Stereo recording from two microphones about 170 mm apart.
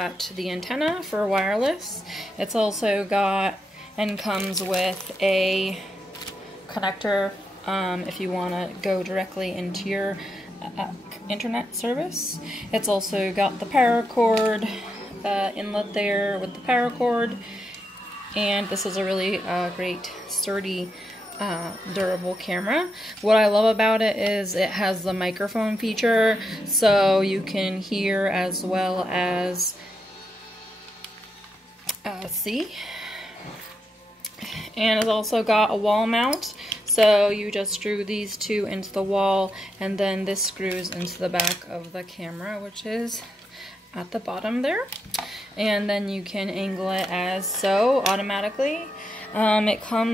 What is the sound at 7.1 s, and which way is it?
Speech, centre (ahead or behind).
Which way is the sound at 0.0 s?
Centre (ahead or behind).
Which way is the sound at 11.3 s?
5° right (ahead or behind).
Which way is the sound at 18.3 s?
5° right (ahead or behind).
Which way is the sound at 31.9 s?
Centre (ahead or behind).